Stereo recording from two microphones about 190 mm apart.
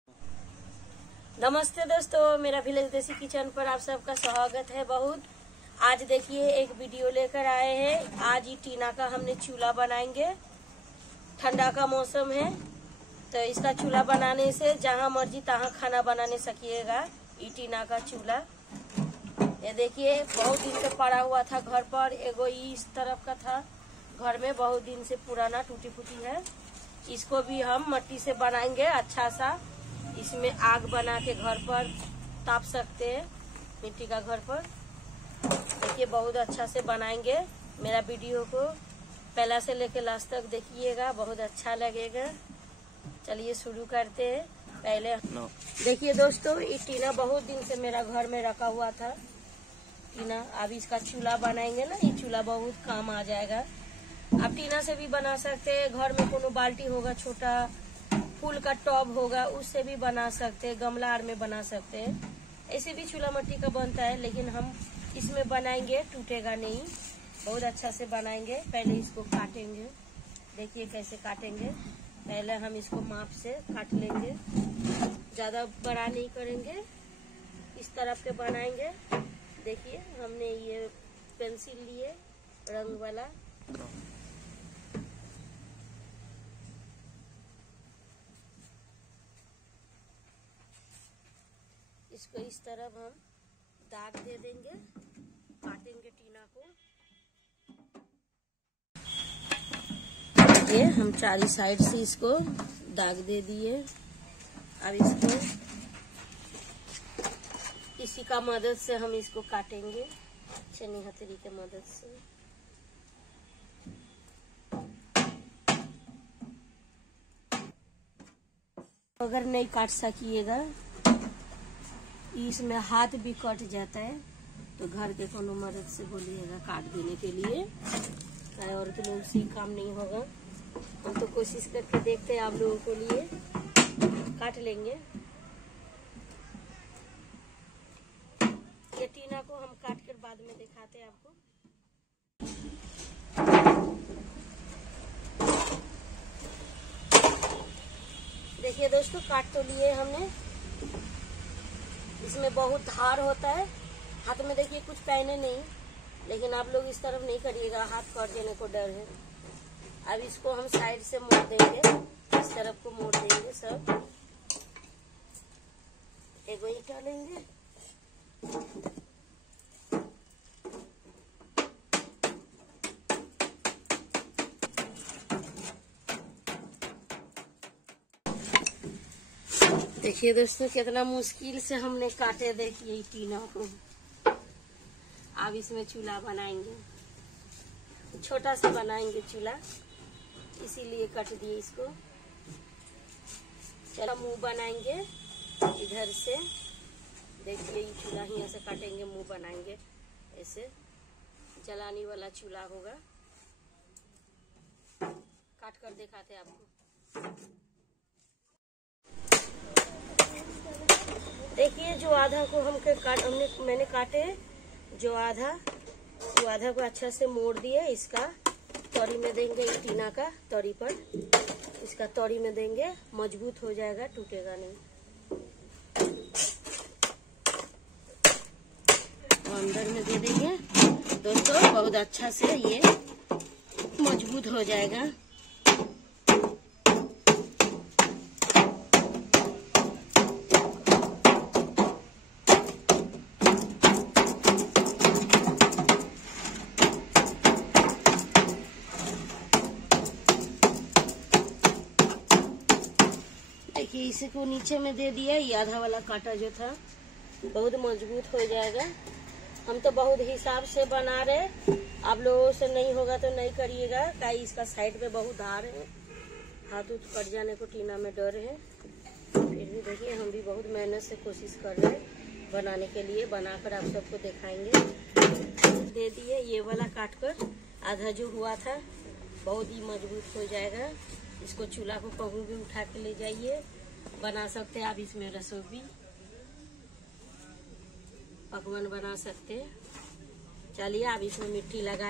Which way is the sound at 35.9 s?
Centre (ahead or behind).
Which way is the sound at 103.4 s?
20° left (ahead or behind).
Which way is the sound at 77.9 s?
5° left (ahead or behind).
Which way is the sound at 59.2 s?
5° left (ahead or behind).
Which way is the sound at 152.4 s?
20° left (ahead or behind).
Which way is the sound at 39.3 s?
Centre (ahead or behind).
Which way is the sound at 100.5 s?
15° left (ahead or behind).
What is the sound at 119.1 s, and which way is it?
A woman's voice, 15° left (ahead or behind).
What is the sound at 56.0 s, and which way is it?
A woman's voice, 5° left (ahead or behind).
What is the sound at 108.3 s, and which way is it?
A woman's voice, centre (ahead or behind).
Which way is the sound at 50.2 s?
5° left (ahead or behind).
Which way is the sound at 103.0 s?
35° left (ahead or behind).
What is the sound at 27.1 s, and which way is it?
A woman's voice, centre (ahead or behind).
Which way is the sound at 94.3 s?
10° left (ahead or behind).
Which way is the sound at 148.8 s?
20° left (ahead or behind).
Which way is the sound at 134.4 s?
Centre (ahead or behind).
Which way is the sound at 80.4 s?
10° left (ahead or behind).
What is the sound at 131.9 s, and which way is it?
Speech, centre (ahead or behind).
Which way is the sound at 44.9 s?
Centre (ahead or behind).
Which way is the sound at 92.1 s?
Centre (ahead or behind).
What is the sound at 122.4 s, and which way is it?
Speech, 10° left (ahead or behind).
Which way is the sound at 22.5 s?
Centre (ahead or behind).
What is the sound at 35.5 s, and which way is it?
Door, 15° left (ahead or behind).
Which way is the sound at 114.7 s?
15° left (ahead or behind).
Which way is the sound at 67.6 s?
10° left (ahead or behind).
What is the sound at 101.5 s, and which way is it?
Speech, 20° left (ahead or behind).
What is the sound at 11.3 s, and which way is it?
A woman's voice, centre (ahead or behind).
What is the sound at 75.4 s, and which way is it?
A woman's voice, 5° left (ahead or behind).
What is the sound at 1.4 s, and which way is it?
A woman's voice, centre (ahead or behind).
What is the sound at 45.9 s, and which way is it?
A woman's voice, 15° left (ahead or behind).